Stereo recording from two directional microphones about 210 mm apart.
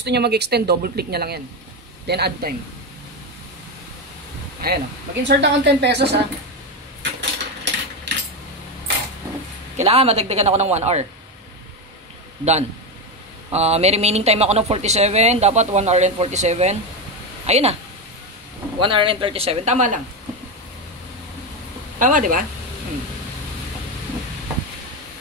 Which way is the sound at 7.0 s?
55° right (ahead or behind).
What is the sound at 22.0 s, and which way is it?
Speech, 40° right (ahead or behind).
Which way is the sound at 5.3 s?
55° right (ahead or behind).